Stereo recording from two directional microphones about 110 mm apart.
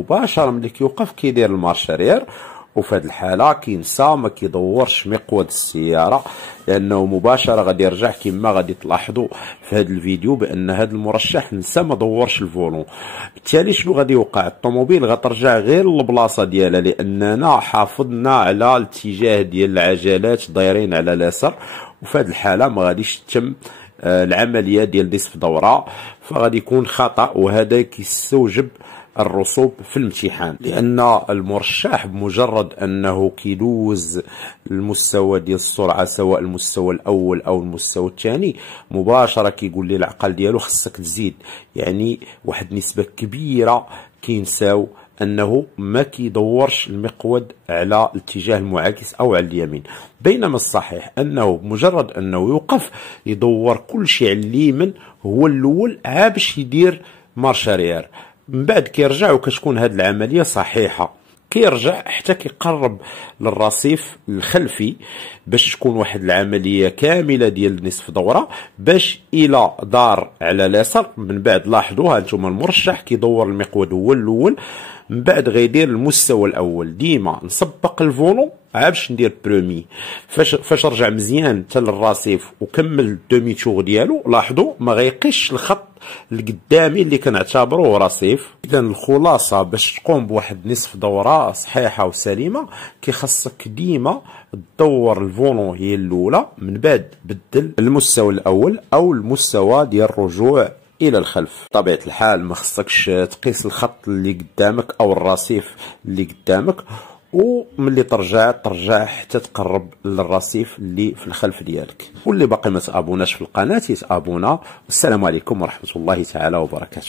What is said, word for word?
مباشره ملي كيوقف كيدير المارشارير، وفي هذه الحاله كينسى ما كيدورش مقود السياره، لانه مباشره غادي يرجع كما غادي تلاحظوا في هذا الفيديو بان هذا المرشح نسى ما دورش الفولون. بالتالي شنو غادي يوقع؟ الطوموبيل غترجع غير للبلاصه ديالها، لاننا حافظنا على الاتجاه ديال العجلات دايرين على اليسار، وفي هذه الحاله ما غاديش تتم العمليه ديال نصف دوره، فغادي يكون خطا، وهذا كيستوجب الرسوب في الامتحان، لان المرشح بمجرد انه كيدوز المستوى ديال السرعه سواء المستوى الاول او المستوى الثاني مباشره كيقول لي العقل ديالو خصك تزيد، يعني واحد نسبه كبيره كينساو انه ما كيدورش المقود على الاتجاه المعاكس او على اليمين، بينما الصحيح انه بمجرد انه يوقف يدور كل شيء على اليمين هو الاول عاد باش يدير مارشارير، من بعد كيرجع وكتكون هذه العمليه صحيحه، كيرجع حتى كيقرب للرصيف الخلفي باش تكون واحد العمليه كامله ديال نصف دوره، باش الى دار على اليسار من بعد لاحظوها انتم المرشح كيدور المقود هو الاول، من بعد غيدير المستوى الاول. ديما نسبق الفولون عاد باش ندير برومي، فاش فاش رجع مزيان حتى للرصيف وكمل الدومي تور ديالو لاحظوا ما غيقيش الخط القدامي اللي كنعتبروه رصيف. اذا الخلاصه باش تقوم بواحد نصف دوره صحيحه وسليمه كيخصك ديما تدور الفولون هي الاولى، من بعد بدل المستوى الاول او المستوى ديال الرجوع الى الخلف. بطبيعه الحال ما خصكش تقيس الخط اللي قدامك او الرصيف اللي قدامك، وملي ترجع ترجع حتى تقرب للرصيف اللي في الخلف ديالك. واللي باقي ما تابوناش في القناه يتابونا، والسلام عليكم ورحمه الله تعالى وبركاته.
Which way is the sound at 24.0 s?
20° left (ahead or behind).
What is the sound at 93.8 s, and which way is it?
Speech, 15° left (ahead or behind).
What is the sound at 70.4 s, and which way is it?
Speech, 15° left (ahead or behind).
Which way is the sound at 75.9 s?
5° left (ahead or behind).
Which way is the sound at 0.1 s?
20° left (ahead or behind).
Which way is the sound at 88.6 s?
30° left (ahead or behind).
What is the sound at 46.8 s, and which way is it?
Speech, 20° left (ahead or behind).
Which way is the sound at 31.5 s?
15° left (ahead or behind).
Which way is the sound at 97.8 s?
35° left (ahead or behind).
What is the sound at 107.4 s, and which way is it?
Speech, 20° left (ahead or behind).